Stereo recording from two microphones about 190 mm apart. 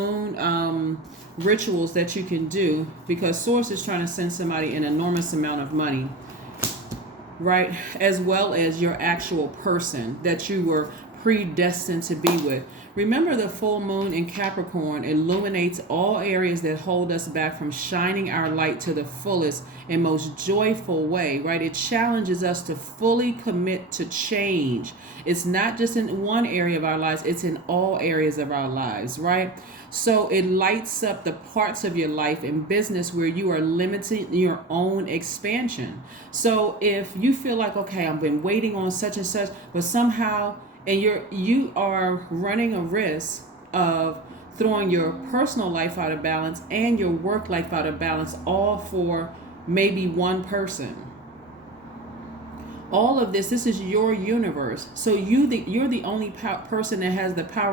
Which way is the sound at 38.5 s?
40° right (ahead or behind).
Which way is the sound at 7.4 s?
45° right (ahead or behind).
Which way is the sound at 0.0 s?
55° right (ahead or behind).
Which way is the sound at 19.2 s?
45° right (ahead or behind).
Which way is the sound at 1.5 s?
45° right (ahead or behind).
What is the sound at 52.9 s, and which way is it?
Speech, 45° right (ahead or behind).